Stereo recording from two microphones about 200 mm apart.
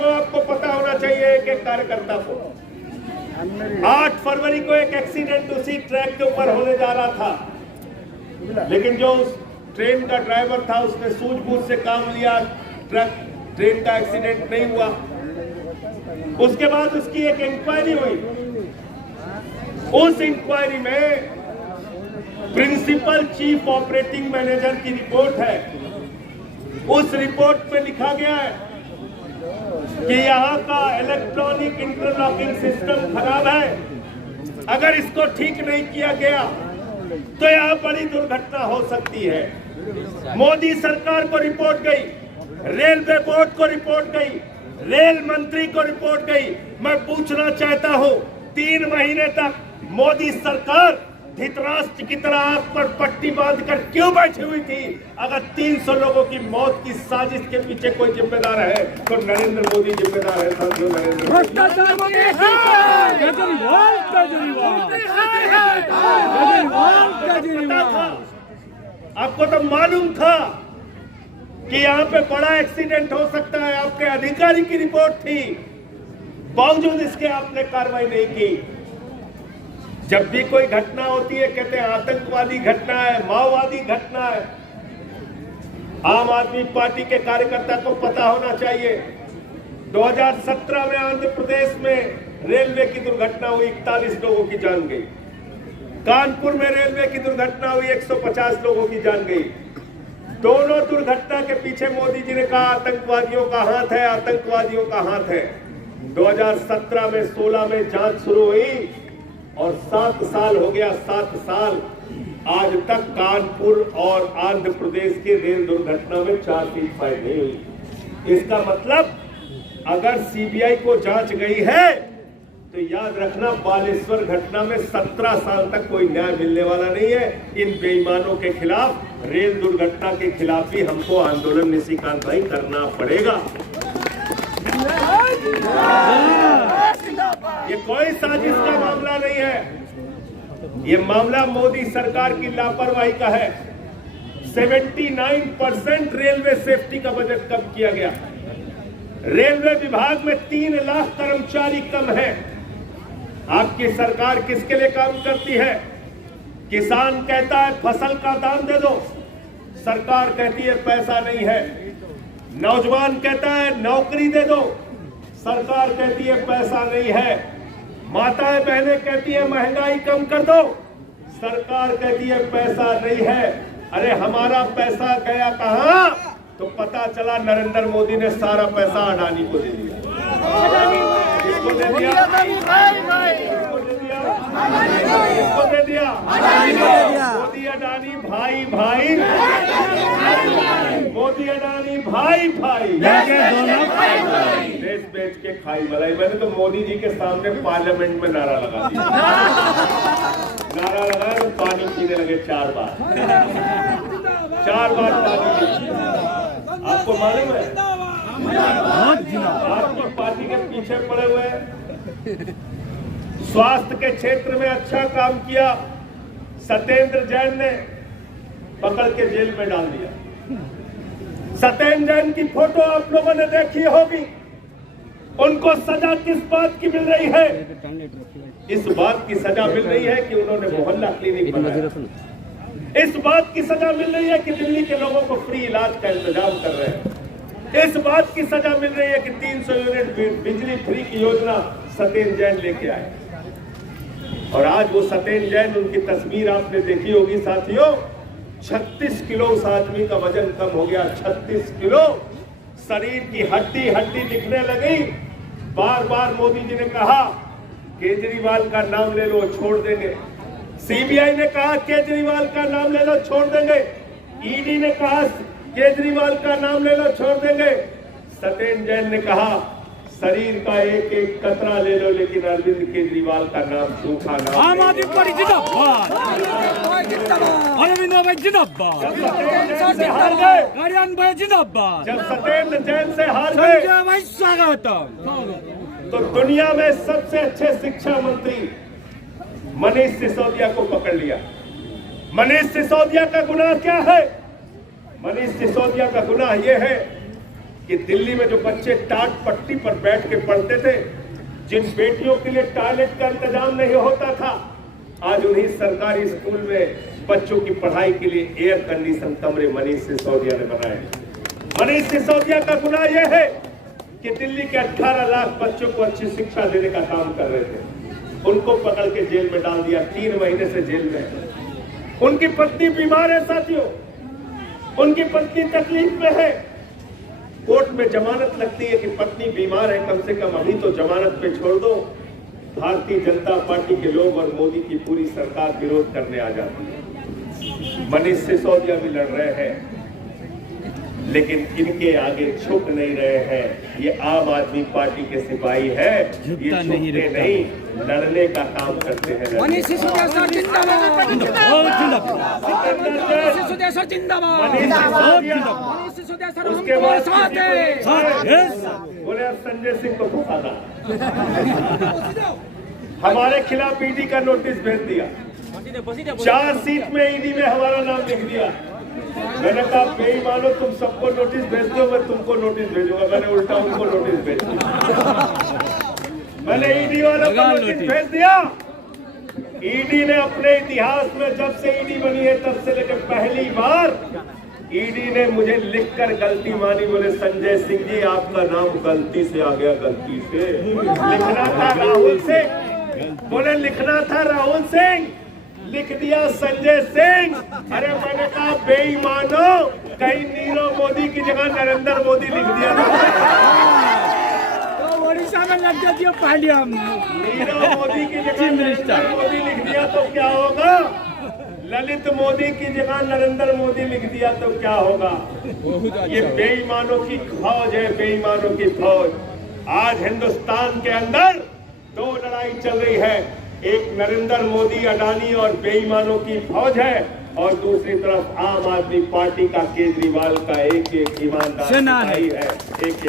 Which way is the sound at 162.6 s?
Centre (ahead or behind).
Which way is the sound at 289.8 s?
5° left (ahead or behind).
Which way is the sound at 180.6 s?
45° left (ahead or behind).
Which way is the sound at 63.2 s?
50° left (ahead or behind).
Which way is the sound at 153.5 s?
10° left (ahead or behind).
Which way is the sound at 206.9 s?
35° left (ahead or behind).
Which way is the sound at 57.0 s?
Centre (ahead or behind).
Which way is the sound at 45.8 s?
Centre (ahead or behind).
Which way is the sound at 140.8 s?
5° left (ahead or behind).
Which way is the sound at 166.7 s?
5° left (ahead or behind).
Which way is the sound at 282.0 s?
Centre (ahead or behind).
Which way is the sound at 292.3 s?
Centre (ahead or behind).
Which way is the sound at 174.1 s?
5° left (ahead or behind).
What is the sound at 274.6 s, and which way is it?
A man's voice, 55° left (ahead or behind).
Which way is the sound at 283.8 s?
55° left (ahead or behind).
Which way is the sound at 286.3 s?
Centre (ahead or behind).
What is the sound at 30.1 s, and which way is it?
A man's voice, 5° left (ahead or behind).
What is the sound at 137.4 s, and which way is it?
A man's voice, 5° left (ahead or behind).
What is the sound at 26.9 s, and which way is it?
A man's voice, 5° left (ahead or behind).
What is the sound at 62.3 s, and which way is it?
Speech, 15° left (ahead or behind).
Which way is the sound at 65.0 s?
15° left (ahead or behind).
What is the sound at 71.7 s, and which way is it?
A man's voice, 5° left (ahead or behind).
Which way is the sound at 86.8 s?
5° left (ahead or behind).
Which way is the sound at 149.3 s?
5° left (ahead or behind).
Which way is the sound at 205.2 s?
50° left (ahead or behind).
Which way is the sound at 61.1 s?
50° left (ahead or behind).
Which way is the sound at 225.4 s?
5° left (ahead or behind).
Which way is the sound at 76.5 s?
Centre (ahead or behind).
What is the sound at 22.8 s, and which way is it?
Speech, 5° left (ahead or behind).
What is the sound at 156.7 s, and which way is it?
A man's voice, 5° left (ahead or behind).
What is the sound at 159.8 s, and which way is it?
A man's voice, 10° left (ahead or behind).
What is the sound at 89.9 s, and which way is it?
A man's voice, 5° left (ahead or behind).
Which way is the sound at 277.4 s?
60° left (ahead or behind).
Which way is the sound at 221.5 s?
10° left (ahead or behind).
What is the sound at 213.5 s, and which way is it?
A man's voice, 5° left (ahead or behind).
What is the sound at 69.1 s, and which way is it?
A man's voice, 5° left (ahead or behind).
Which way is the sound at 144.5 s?
5° left (ahead or behind).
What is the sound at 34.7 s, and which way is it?
A man's voice, 5° left (ahead or behind).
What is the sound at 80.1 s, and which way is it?
A man's voice, 5° left (ahead or behind).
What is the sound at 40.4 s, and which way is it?
A man's voice, 5° left (ahead or behind).